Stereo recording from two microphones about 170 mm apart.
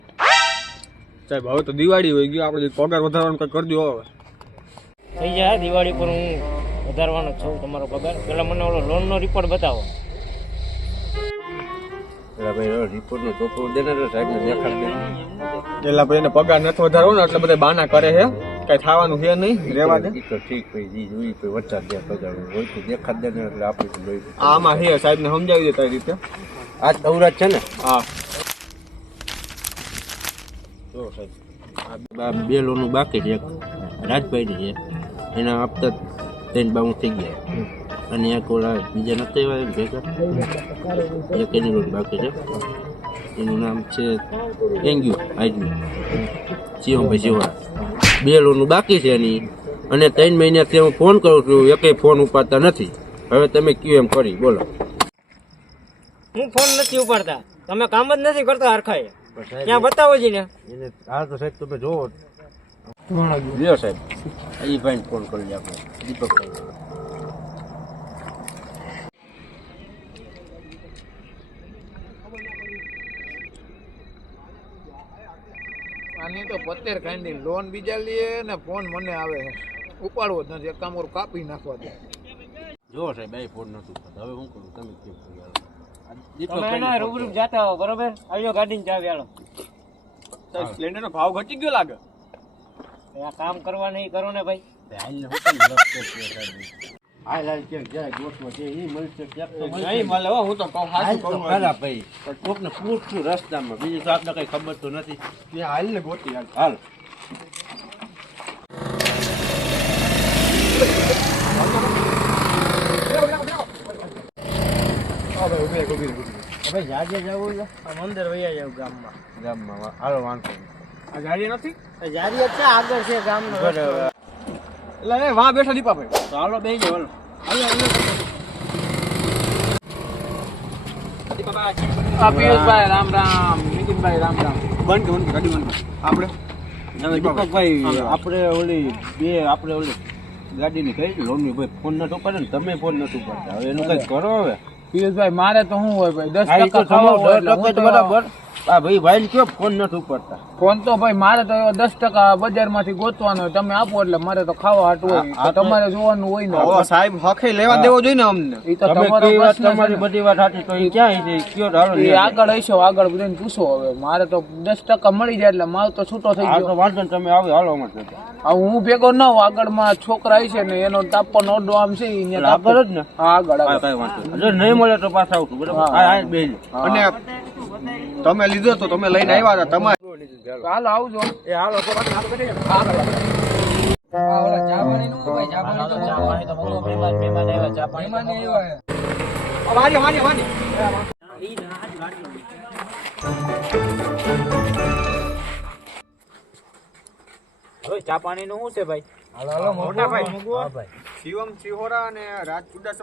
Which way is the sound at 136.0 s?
10° right (ahead or behind).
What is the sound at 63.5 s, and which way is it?
A man's voice, 5° left (ahead or behind).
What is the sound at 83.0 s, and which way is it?
Speech, 5° left (ahead or behind).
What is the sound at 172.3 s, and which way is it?
A man's voice, centre (ahead or behind).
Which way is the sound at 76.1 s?
Centre (ahead or behind).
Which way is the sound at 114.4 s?
40° left (ahead or behind).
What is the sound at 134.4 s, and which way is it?
Speech, 15° right (ahead or behind).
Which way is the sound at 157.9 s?
Centre (ahead or behind).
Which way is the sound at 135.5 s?
25° right (ahead or behind).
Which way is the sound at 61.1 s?
10° left (ahead or behind).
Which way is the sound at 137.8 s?
25° right (ahead or behind).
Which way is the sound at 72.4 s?
Centre (ahead or behind).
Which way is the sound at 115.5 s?
20° left (ahead or behind).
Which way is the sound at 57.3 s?
30° right (ahead or behind).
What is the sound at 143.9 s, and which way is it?
A man's voice, 15° right (ahead or behind).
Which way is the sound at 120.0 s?
5° right (ahead or behind).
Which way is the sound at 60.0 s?
35° right (ahead or behind).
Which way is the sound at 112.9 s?
5° left (ahead or behind).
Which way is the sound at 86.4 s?
20° right (ahead or behind).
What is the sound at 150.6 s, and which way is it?
A man's voice, 5° left (ahead or behind).